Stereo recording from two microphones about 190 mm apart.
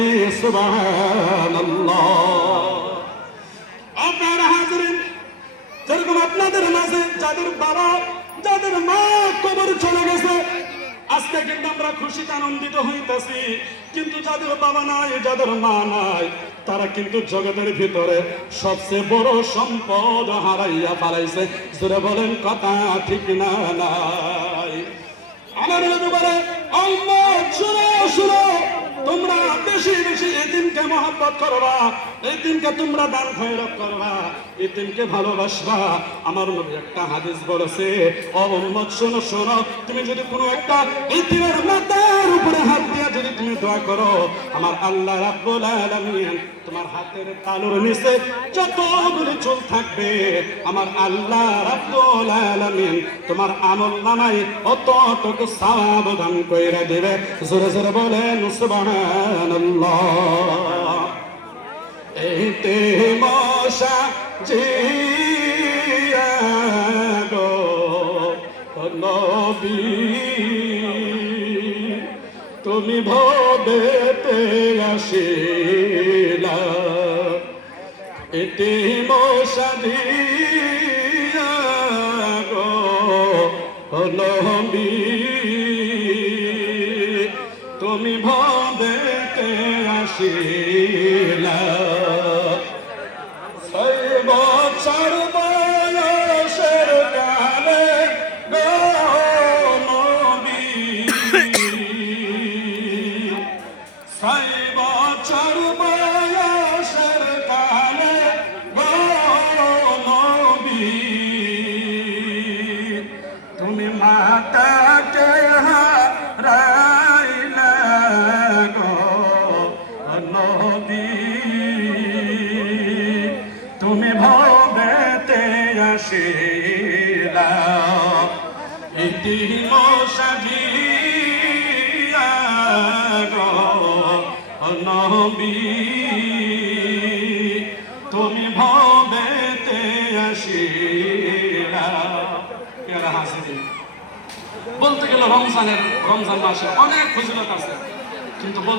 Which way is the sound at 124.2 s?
55° left (ahead or behind).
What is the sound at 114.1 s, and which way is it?
Music, 50° left (ahead or behind).